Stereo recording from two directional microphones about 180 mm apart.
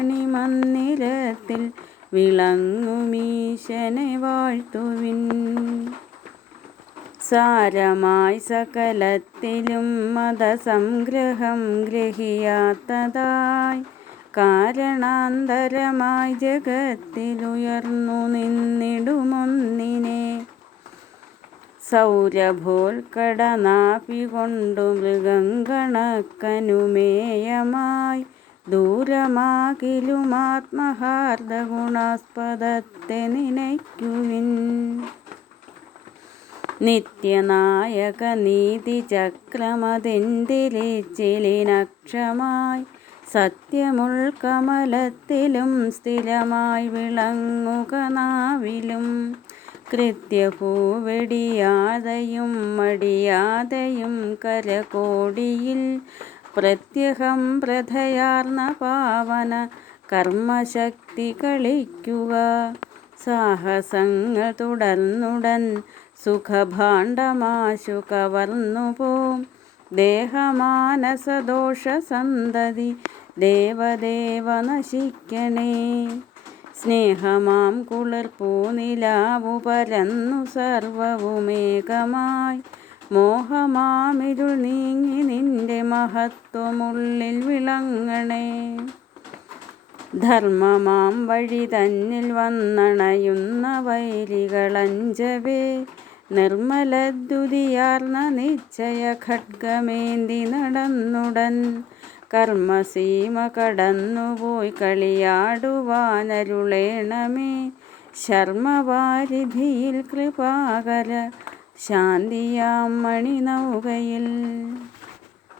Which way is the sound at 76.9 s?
15° right (ahead or behind).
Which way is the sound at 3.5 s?
15° right (ahead or behind).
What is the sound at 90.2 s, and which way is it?
Music, 15° right (ahead or behind).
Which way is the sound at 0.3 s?
15° right (ahead or behind).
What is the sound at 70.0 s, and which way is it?
Music, 15° right (ahead or behind).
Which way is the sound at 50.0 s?
15° right (ahead or behind).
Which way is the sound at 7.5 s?
10° right (ahead or behind).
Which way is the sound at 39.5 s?
15° right (ahead or behind).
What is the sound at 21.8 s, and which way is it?
Speech, 10° right (ahead or behind).